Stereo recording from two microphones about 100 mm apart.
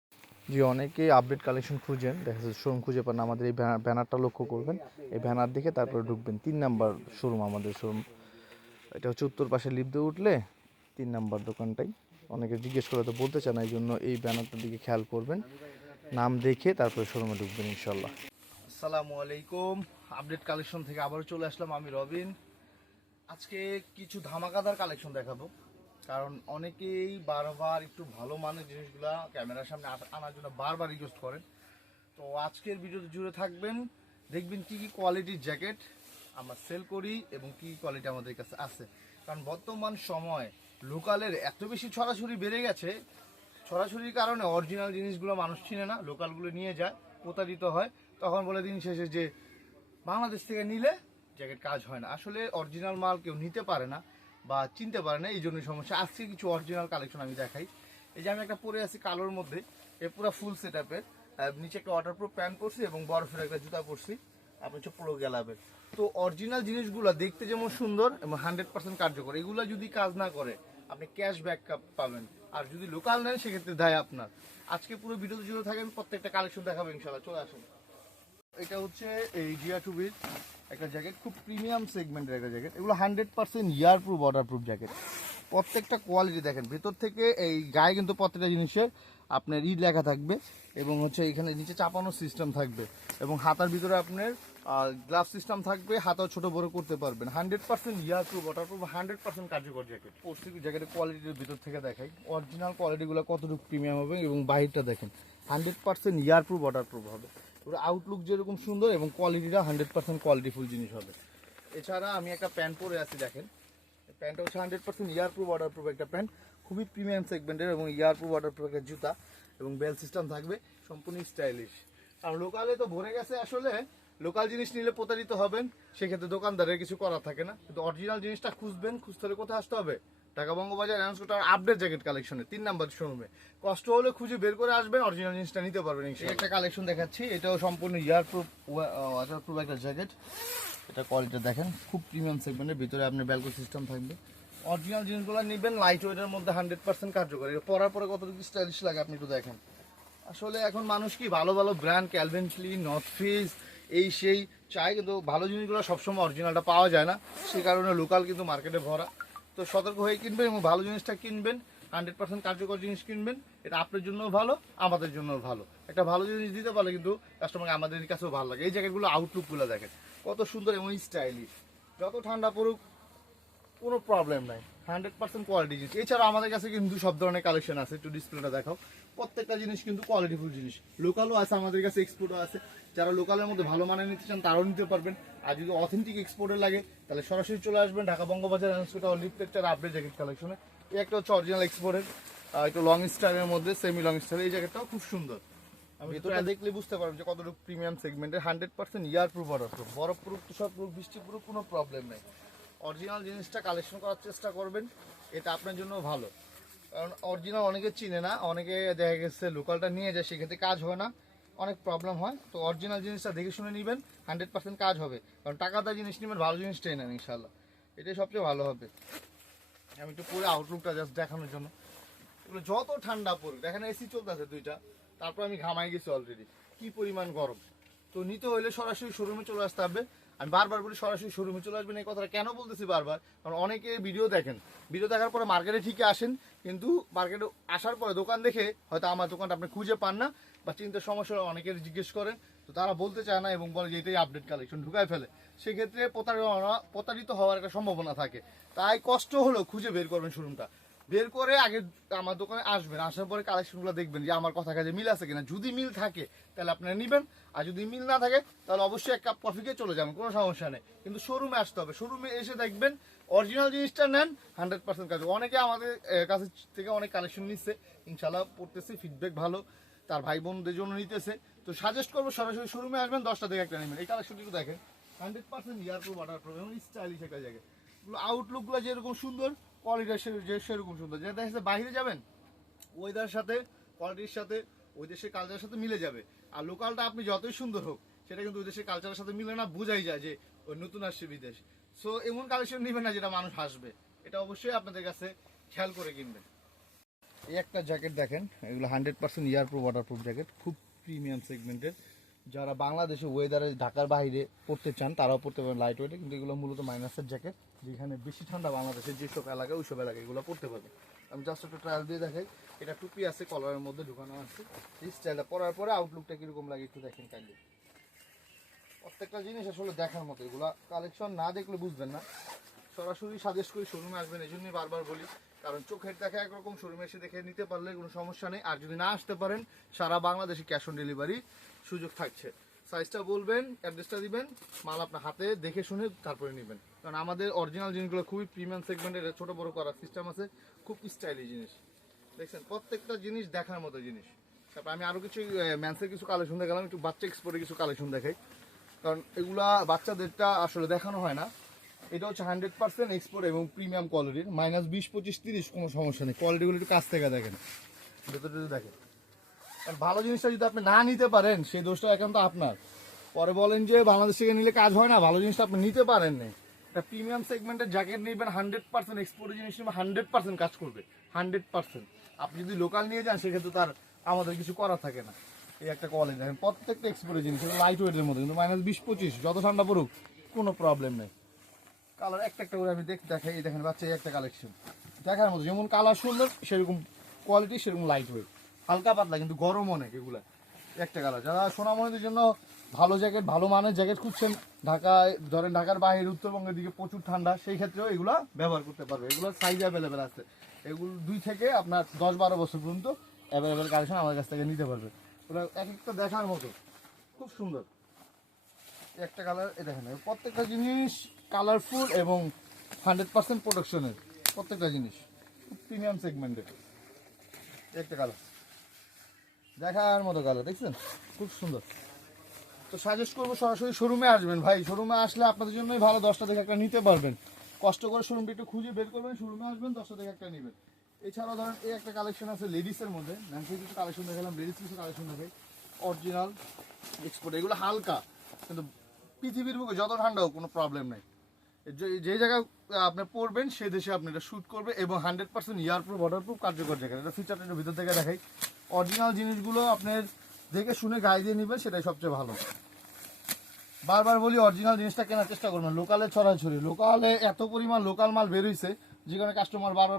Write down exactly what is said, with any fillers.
জি, অনেকেই update collection খুঁজেন, দেখা যাচ্ছে শোরুম খুঁজে পান। আমাদের এই ব্যানারটা লক্ষ্য করবেন, এই ব্যানার দেখে তারপরে ঢুকবেন। তিন নাম্বার শোরুম আমাদের শোরুম, এটা হচ্ছে উত্তর পাশে লিফট দিয়ে উঠলে তিন নাম্বার দোকানটাই। অনেকে জিজ্ঞেস করে তো বলতে চান, এই জন্য এই ব্যানারটার দিকে খেয়াল করবেন, নাম দেখে তারপরে শোরুমে ঢুকবেন ইনশাল্লাহ। আসসালামু আলাইকুম, আপডেট কালেকশন থেকে আবারও চলে আসলাম আমি রবিন। আজকে কিছু ধামাকাদার কালেকশন দেখাবো, কারণ অনেকেই বারবার একটু ভালো মানের জিনিসগুলা ক্যামেরার সামনে আনার জন্য বারবার রিকোয়েস্ট করেন। তো আজকের ভিডিওতে জুড়ে থাকবেন, দেখবেন কি কি কোয়ালিটির জ্যাকেট আমরা সেল করি এবং কি কোয়ালিটি আমাদের কাছে আছে। কারণ বর্তমান সময় লোকালের এত বেশি ছড়াছড়ি বেড়ে গেছে, ছড়াছড়ির কারণে অরিজিনাল জিনিসগুলো মানুষ চিনে না, লোকালগুলো নিয়ে যায়, প্রতারিত হয়। তখন বলে দিন শেষে যে বাংলাদেশ থেকে নিলে জ্যাকেট কাজ হয় না। আসলে অরিজিনাল মাল কেউ নিতে পারে না বা চিনতে পারে না, এই জন্যই সমস্যা। আজকে কিছু অরিজিনাল কালেকশন আমি দেখাই। এই যে আমি একটা পরে আছি কালোর মধ্যে, এ পুরো ফুল সেট আপের, নিচে একটা ওয়াটারপ্রুফ প্যান্ট পরছি এবং বরফের একটা জুতা পরছি, আপনি হচ্ছে পুরো গেলাবের। তো অরিজিনাল জিনিসগুলো দেখতে যেমন সুন্দর এবং হান্ড্রেড পার্সেন্ট কার্যকর, এগুলো যদি কাজ না করে আপনি ক্যাশ ব্যাক পাবেন, আর যদি লোকাল নেন সেক্ষেত্রে দায় আপনার। আজকে পুরো ভিডিওতে জুড়ে থাকেন, প্রত্যেকটা কালেকশন দেখাবো ইনশাল্লাহ। চলে আসুন। এটা হচ্ছে এই জিয়া টুবির একটা জ্যাকেট, খুব প্রিমিয়াম সেগমেন্টের একটা জ্যাকেট। এগুলো হান্ড্রেড পার্সেন্ট ইয়ার প্রুফ ওয়াটার প্রুফ জ্যাকেট। প্রত্যেকটা কোয়ালিটি দেখেন, ভেতর থেকে এই গায়ে কিন্তু প্রত্যেকটা জিনিসের আপনার ই লেখা থাকবে এবং হচ্ছে এখানে নিচে চাপানোর সিস্টেম থাকবে এবং হাতার ভিতরে আপনার গ্লাভ সিস্টেম থাকবে, হাতাও ছোট বড় করতে পারবেন। হান্ড্রেড পার্সেন্ট ইয়ার proof water proof, hundred percent কার্যকর জ্যাকেট। পশ্চিম জ্যাকেটের কোয়ালিটির ভিতর থেকে দেখাই, অরিজিনাল কোয়ালিটিগুলো কতটুকু প্রিমিয়াম হবে এবং বাহিরটা দেখেন হান্ড্রেড পার্সেন্ট ইয়ার প্রুফ ওয়াটার প্রুফ হবে। পুরো আউটলুক যেরকম সুন্দর এবং কোয়ালিটিটা হান্ড্রেড পার্সেন্ট কোয়ালিটিফুল জিনিস হবে। এছাড়া আমি একটা প্যান্ট পরে আছি, দেখেন প্যান্টটা হচ্ছে হান্ড্রেড পার্সেন্ট ইয়ার প্রুফ ওয়াটার প্রুফ একটা প্যান্ট, খুবই প্রিমিয়াম সেগমেন্টের এবং ইয়ার প্রুফ ওয়াটার প্রুফ একটা জুতা এবং বেল সিস্টেম থাকবে, সম্পূর্ণ স্টাইলিশ। আর লোকালে তো ভরে গেছে, আসলে লোকাল জিনিস নিলে প্রতারিত হবেন, সেক্ষেত্রে দোকানদারের কিছু করার থাকে না। কিন্তু অরিজিনাল জিনিসটা খুঁজবেন, খুঁজতে হলে কোথায় আসতে হবে? ঢাকা বঙ্গবাজার এনস্কোটার আপডেট জ্যাকেট কালেকশনে তিন নাম্বার শোরুমে। কষ্ট হলে খুঁজে বের করে আসবেন, অরিজিনাল জিনিসটা নিতে পারবেন। একটা কালেকশন দেখাচ্ছি, এটাও সম্পূর্ণ ইয়ার প্রুফ ওয়াটার প্রুফ একটা জ্যাকেট। এটা কোয়ালিটি দেখেন, খুব প্রিমিয়াম সেগমেন্টের, ভিতরে আপনার ব্যালকো সিস্টেম থাকবে। অরিজিনাল জিনিসগুলো নেবেন, লাইট ওয়েটের মধ্যে হান্ড্রেড পার্সেন্ট কার্যকর। এটা পরার পরে কতটুকু স্টাইলিশ লাগে আপনি একটু দেখেন। আসলে এখন মানুষ কি ভালো ভালো ব্র্যান্ড, ক্যালভিন ক্লাইন, নর্থ ফেস, এই সেই চাই, কিন্তু ভালো জিনিসগুলো সবসময় অরিজিনালটা পাওয়া যায় না, সেই কারণে লোকাল কিন্তু মার্কেটে ভরা। তো সতর্ক হয়ে কিনবেন এবং ভালো জিনিসটা কিনবেন, হান্ড্রেড পার্সেন্ট কার্যকর জিনিস কিনবেন। এটা আপনার জন্যও ভালো, আমাদের জন্যও ভালো। একটা ভালো জিনিস দিতে পারলে কিন্তু কাস্টমারকে আমাদের কাছেও ভালো লাগে। এই জ্যাকেটগুলো আউটলুকগুলো দেখেন কত সুন্দর এবং স্টাইলিশ, যত ঠান্ডা পড়ুক কোনো প্রবলেম নাই, হান্ড্রেড পার্সেন্ট কোয়ালিটি জিনিস। এছাড়া আমাদের কাছে কিন্তু সব ধরনের কালেকশন আছে, একটু ডিসপ্লেটা দেখাও। প্রত্যেকটা জিনিস কিন্তু কোয়ালিটিফুল জিনিস, লোকালও আছে আমাদের কাছে, এক্সপোর্টও আছে। যারা লোকালের মধ্যে ভালো মানের নিতে চান তারাও নিতে পারবেন, আর যদি অথেন্টিক এক্সপোর্টের লাগে তাহলে সরাসরি চলে আসবেন ঢাকা বঙ্গবাজার এনস্কোটা লিফটের আপডেট জ্যাকেট কালেকশনে। এই একটা হচ্ছে অরিজিনাল এক্সপোর্টের, একটু লং স্টাইলের মধ্যে, সেমি লং স্টাইল। এই জ্যাকেটটাও খুব সুন্দর, আমি ভেতরটা দেখলে বুঝতে পারবেন যে কতটুকু প্রিমিয়াম সেগমেন্টের, হান্ড্রেড পার্সেন্ট ইয়ার প্রুফ ওয়াটার প্রুফ, বরফ প্রুফ, তুষার প্রুফ, বৃষ্টি প্রুফ, কোনো প্রবলেম নেই। অরিজিনাল জিনিসটা কালেকশন করার চেষ্টা করবেন, এটা আপনার জন্য ভালো। কারণ অরিজিনাল অনেকে চিনে না, অনেকে দেখা গেছে লোকালটা নিয়ে যায়, সেক্ষেত্রে কাজ হয় না, অনেক প্রবলেম হয়। তো অরিজিনাল জিনিসটা দেখে শুনে নেবেন, হান্ড্রেড পার্সেন্ট কাজ হবে। কারণ টাকাদার জিনিস নেবেন, ভালো জিনিসটাই নেন ইনশাল্লাহ, এটাই সবচেয়ে ভালো হবে। আমি একটু পুরো আউটলুকটা জাস্ট দেখানোর জন্য। এগুলো যত ঠান্ডা পড়ুক, দেখেন এসি চলতেছে দুইটা, তারপর আমি ঘামাই গেছি অলরেডি, কি পরিমাণ গরম। তো নিতে হইলে সরাসরি শোরুমে চলে আসতে হবে। আমি বারবার বলি সরাসরি শোরুমে চলে আসবেন, এই কথাটা কেন বলতেছি বারবার, কারণ অনেকে ভিডিও দেখেন, ভিডিও দেখার পরে মার্কেটে ঠিকই আসেন, কিন্তু মার্কেটে আসার পরে দোকান দেখে হয়তো আমার দোকানটা আপনি খুঁজে পান না বা চিন্তার সমস্যা অনেকের জিজ্ঞেস করেন, তো তারা বলতে চায় না এবং বলে যে এটাই আপডেট কালেকশন, ঢুকায় ফেলে। সেক্ষেত্রে প্রতারণা প্রতারিত হওয়ার একটা সম্ভাবনা থাকে। তাই কষ্ট হলেও খুঁজে বের করবেন শোরুমটা, বের করে আগে আমার দোকানে আসবেন, আসার পরে কালেকশনগুলো দেখবেন যে আমার কথা কাজে মিল আছে কিনা। যদি মিল থাকে তাহলে আপনারা নেবেন, আর যদি মিল না থাকে তাহলে অবশ্যই এক কাপ কফি খেয়ে চলে যাবেন, কোনো সমস্যা নেই। কিন্তু শোরুমে আসতে হবে, শোরুমে এসে দেখবেন অরিজিনাল জিনিসটা নেন, হান্ড্রেড পার্সেন্ট কাজ। অনেকে আমাদের কাছে থেকে অনেক কালেকশন নিচ্ছে, ইনশাল্লাহ পড়তেছে, ফিডব্যাক ভালো, তার ভাই বোনদের জন্য নিতেছে। তো সাজেস্ট করবো সরাসরি শোরুমে আসবেন, দশটা থেকে একটা নেবেন। এই কালেকশনটি দেখেন হান্ড্রেড পার্সেন্ট ইয়ারপ্রুফ ওয়াটারপ্রুফ এবং স্টাইলিশ একটা জায়গা। আউটলুকগুলো যেরকম সুন্দর, কোয়ালিটি সেরকম সুন্দর, যেটা দেখা যাচ্ছে বাইরে যাবেন ওয়েদার সাথে কোয়ালিটির সাথে ওই দেশের কালচারের সাথে মিলে যাবে। আর লোকালটা আপনি যতই সুন্দর হোক সেটা কিন্তু ওই দেশের কালচারের সাথে মিলে না, বোঝাই যায় যে ওই নতুন আসছে বিদেশ। সো এমন কালেকশন নেবেন না যেটা মানুষ হাসবে, এটা অবশ্যই আপনাদের কাছে খেয়াল করে কিনবেন। এই একটা জ্যাকেট দেখেন, এগুলো হান্ড্রেড পার্সেন্ট ইয়ারপ্রুফ ওয়াটারপ্রুফ জ্যাকেট, খুব প্রিমিয়াম সেগমেন্টের। যারা বাংলাদেশে ওয়েদারে ঢাকার বাইরে পড়তে চান তারাও পড়তে পারেন লাইট ওয়েটে, কিন্তু এগুলো মূলত মাইনাসের জ্যাকেট, যেখানে বেশি ঠান্ডা বাংলাদেশের যেসব এলাকায় ওইসব এলাকায় এগুলো পড়তে পারবেন। আমি জাস্ট একটা ট্রায়াল দিয়ে দেখাই। এটা টুপি আছে, কলারের মধ্যে ঢুকানো আছে। এই স্টাইলটা পরার পরে আউটলুকটা কীরকম লাগে একটু দেখেন কাইন্ডলি। প্রত্যেকটা জিনিস আসলে দেখার মতো, এগুলো কালেকশন না দেখলে বুঝবেন না। সরাসরি সাজেস্ট করি শোরুমে আসবেন, এই জন্যই বারবার বলি, কারণ চোখের দেখা একরকম, শোরুমে এসে দেখে নিতে পারলে কোনো সমস্যা নেই। আর যদি না আসতে পারেন সারা বাংলাদেশে ক্যাশ অন ডেলিভারি সুযোগ থাকছে। সাইজটা বলবেন, অ্যাড্রেসটা দিবেন, মাল আপনার হাতে দেখে শুনে তারপরে নেবেন, কারণ আমাদের অরিজিনাল জিনিসগুলো খুবই প্রিমিয়াম সেগমেন্টের, ছোটো বড়ো করার সিস্টেম আছে, খুব স্টাইলিশ জিনিস। দেখছেন প্রত্যেকটা জিনিস দেখার মতো জিনিস। তারপর আমি আরও কিছু ম্যান্সের কিছু কালেকশন দেখালাম, একটু বাচ্চা এক্সপোর্টের কিছু কালেকশন দেখাই, কারণ এগুলা বাচ্চাদেরটা আসলে দেখানো হয় না। এটা হচ্ছে হান্ড্রেড পার্সেন্ট এক্সপোর্ট এবং প্রিমিয়াম কোয়ালিটির, মাইনাস বিশ পঁচিশ তিরিশ কোনো সমস্যা নেই। কোয়ালিটিগুলো একটু কাছ থেকে দেখেন, ভেতরে দেখেন। আর ভালো জিনিসটা যদি আপনি না নিতে পারেন সেই দোষটা একান্ত আপনার। পরে বলেন যে বাংলাদেশ থেকে নিলে কাজ হয় না, ভালো জিনিসটা আপনি নিতে পারেন না। একটা প্রিমিয়াম সেগমেন্টের জ্যাকেট নিবেন, হান্ড্রেড পার্সেন্ট এক্সপোর্টের জিনিস নেবেন, হান্ড্রেড পার্সেন্ট কাজ করবে, হান্ড্রেড পার্সেন্ট। আপনি যদি লোকাল নিয়ে যান সেক্ষেত্রে তার আমাদের কিছু করা থাকে না। এই একটা কোয়ালিটি দেখেন, প্রত্যেকটা এক্সপোর্টের জিনিস, লাইট ওয়েটের মধ্যে, কিন্তু মাইনাস বিশ পঁচিশ যত ঠান্ডা পড়ুক কোনো প্রবলেম নেই। কালার একটা একটা করে আমি দেখতে দেখাই, এই দেখেন বাচ্চা, এই একটা কালেকশন দেখার মতো, যেমন কালার সুন্দর সেরকম কোয়ালিটি, সেরকম লাইট ওয়েট, হালকা পাতলা কিন্তু গরম অনেক। এগুলা একটা কালার, যারা সোনামণিদের জন্য ভালো জ্যাকেট, ভালো মানের জ্যাকেট খুঁজছেন, ঢাকায় ধরেন ঢাকার বাইরে উত্তরবঙ্গের দিকে প্রচুর ঠান্ডা, সেই ক্ষেত্রেও এগুলো ব্যবহার করতে পারবে। এগুলোর সাইজ অ্যাভেলেবেল আছে, এগুলো দুই থেকে আপনার দশ বারো বছর পর্যন্ত অ্যাভেলেবেল কালেকশন আমাদের কাছ থেকে নিতে পারবে। ওগুলো এক একটা দেখার মতো, খুব সুন্দর। একটা কালার এ দেখেন, প্রত্যেকটা জিনিস কালারফুল এবং হান্ড্রেড পার্সেন্ট প্রোটেকশনের, প্রত্যেকটা জিনিস খুব প্রিমিয়াম সেগমেন্টের। একটা কালার দেখার মতো কালার, দেখছেন খুব সুন্দর। তো সাজেস্ট করবো সরাসরি শোরুমে আসবেন ভাই, শোরুমে আসলে আপনাদের জন্যই ভালো, দশটা থেকে একটা নিতে পারবেন। কষ্ট করে শোরুমটা একটু খুঁজে বের করবেন, শোরুমে আসবেন, দশটা থেকে একটা নেবেন। এছাড়াও ধরেন এই একটা কালেকশন আছে লেডিসের মধ্যে, ম্যান্সের কিছু কালেকশন দেখালাম, লেডিস কিছু কালেকশন দেখাই, অরিজিনাল এক্সপোর্ট। এগুলো হালকা, কিন্তু পৃথিবীর বুকে যত ঠান্ডা হোক কোনো প্রবলেম নেই। যে জায়গায় আপনি পড়বেন সে দেশে আপনি এটা শ্যুট করবে, এবং হান্ড্রেড পার্সেন্ট ইয়ারপ্রুফ ওয়াটারপ্রুফ কার্যকর জ্যাকেট। এটা ফিচারটা ভিতর থেকে দেখাই, অরিজিনাল জিনিসগুলো আপনার দেখে শুনে গায়ে দিয়ে নেবেন, সেটাই সবচেয়ে ভালো। বারবার বলি অরিজিনাল জিনিসটা কেনার চেষ্টা করবেন, লোকালে ছড়াছড়ি, লোকালে এত পরিমাণ লোকাল মাল বের হয়েছে যেখানে কাস্টমার বারবার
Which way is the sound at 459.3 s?
65° left (ahead or behind).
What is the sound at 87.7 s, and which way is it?
Speech, 45° left (ahead or behind).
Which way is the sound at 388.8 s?
50° left (ahead or behind).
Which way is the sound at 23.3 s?
5° left (ahead or behind).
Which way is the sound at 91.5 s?
45° left (ahead or behind).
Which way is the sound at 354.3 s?
85° left.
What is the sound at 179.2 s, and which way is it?
Speech, 75° right (ahead or behind).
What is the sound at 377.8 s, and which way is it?
Speech, 90° left.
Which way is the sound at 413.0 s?
80° left.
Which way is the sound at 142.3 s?
45° left (ahead or behind).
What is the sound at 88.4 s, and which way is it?
Speech, 70° left (ahead or behind).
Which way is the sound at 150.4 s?
Centre (ahead or behind).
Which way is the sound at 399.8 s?
20° left (ahead or behind).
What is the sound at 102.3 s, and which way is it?
A man's voice, 50° left (ahead or behind).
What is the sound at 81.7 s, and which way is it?
Speech, 25° left (ahead or behind).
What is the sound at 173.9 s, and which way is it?
Speech, 20° left (ahead or behind).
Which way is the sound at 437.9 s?
Centre (ahead or behind).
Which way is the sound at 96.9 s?
55° left (ahead or behind).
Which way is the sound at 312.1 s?
Centre (ahead or behind).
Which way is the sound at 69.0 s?
10° left (ahead or behind).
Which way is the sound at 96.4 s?
70° left (ahead or behind).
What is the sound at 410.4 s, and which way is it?
Speech, 50° left (ahead or behind).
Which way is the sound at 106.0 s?
25° left (ahead or behind).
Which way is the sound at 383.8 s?
35° left (ahead or behind).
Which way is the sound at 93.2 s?
35° left (ahead or behind).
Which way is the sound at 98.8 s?
5° left (ahead or behind).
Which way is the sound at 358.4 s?
35° left (ahead or behind).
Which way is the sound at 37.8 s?
5° left (ahead or behind).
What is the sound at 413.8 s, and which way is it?
Speech, 65° left (ahead or behind).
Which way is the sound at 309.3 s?
25° left (ahead or behind).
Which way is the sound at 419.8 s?
55° left (ahead or behind).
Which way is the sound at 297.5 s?
90° left.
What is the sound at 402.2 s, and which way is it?
Speech, 60° left (ahead or behind).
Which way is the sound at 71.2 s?
5° left (ahead or behind).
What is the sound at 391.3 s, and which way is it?
Speech, 25° left (ahead or behind).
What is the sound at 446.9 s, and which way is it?
Speech, 25° left (ahead or behind).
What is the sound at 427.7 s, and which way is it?
Speech, 85° left.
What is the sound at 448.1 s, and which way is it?
Speech, 40° left (ahead or behind).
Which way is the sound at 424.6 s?
35° left (ahead or behind).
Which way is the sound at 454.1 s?
50° left (ahead or behind).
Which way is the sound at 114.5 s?
15° left (ahead or behind).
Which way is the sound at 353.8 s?
55° left (ahead or behind).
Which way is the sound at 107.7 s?
45° left (ahead or behind).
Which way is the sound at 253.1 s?
10° left (ahead or behind).